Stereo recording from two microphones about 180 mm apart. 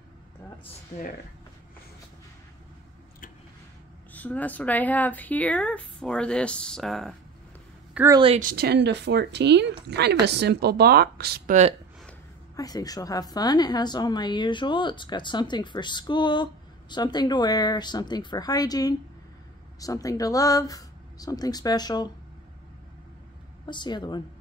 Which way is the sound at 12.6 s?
20° left (ahead or behind).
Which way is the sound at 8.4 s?
55° right (ahead or behind).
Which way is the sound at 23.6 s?
25° left (ahead or behind).